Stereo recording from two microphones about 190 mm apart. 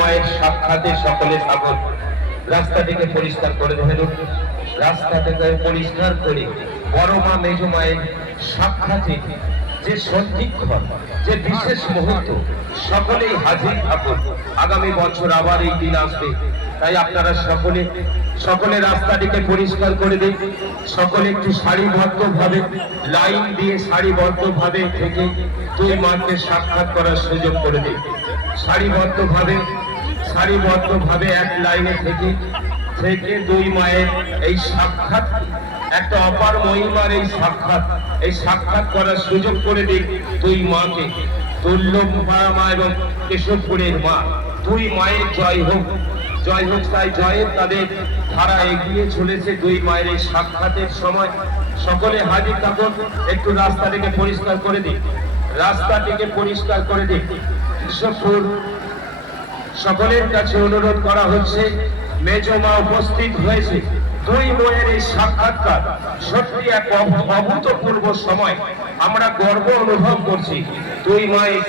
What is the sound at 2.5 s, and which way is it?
A man's voice, 60° right (ahead or behind).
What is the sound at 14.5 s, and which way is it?
A man's voice, 65° right (ahead or behind).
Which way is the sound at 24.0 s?
70° right (ahead or behind).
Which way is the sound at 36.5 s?
75° right (ahead or behind).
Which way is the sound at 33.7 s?
75° right (ahead or behind).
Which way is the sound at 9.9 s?
55° right (ahead or behind).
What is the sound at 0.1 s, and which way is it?
A man's voice, 55° right (ahead or behind).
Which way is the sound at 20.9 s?
70° right (ahead or behind).